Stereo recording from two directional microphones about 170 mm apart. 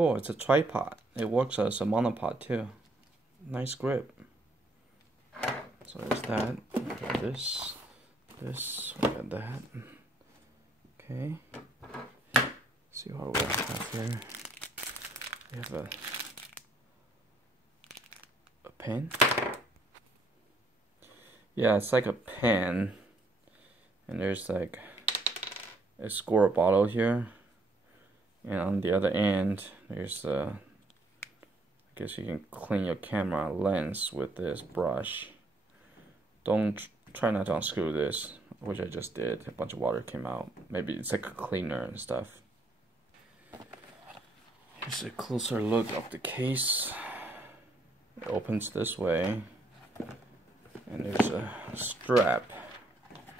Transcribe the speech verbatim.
Oh, it's a tripod. It works as a monopod too. Nice grip. So there's that. We got this. This. We got that. Okay. Let's see what we have here. We have a a pen. Yeah, it's like a pen. And there's like a score bottle here. And on the other end, there's a, I guess you can clean your camera lens with this brush. Don't try not to unscrew this, which I just did. A bunch of water came out. Maybe it's like a cleaner and stuff. Here's a closer look of the case. It opens this way, and there's a strap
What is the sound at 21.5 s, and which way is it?
Speech, 10° right (ahead or behind).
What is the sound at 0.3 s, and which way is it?
Speech, 10° right (ahead or behind).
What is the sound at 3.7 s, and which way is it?
Speech, 5° right (ahead or behind).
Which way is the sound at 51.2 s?
10° right (ahead or behind).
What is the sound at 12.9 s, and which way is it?
Speech, 20° right (ahead or behind).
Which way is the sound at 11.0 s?
15° right (ahead or behind).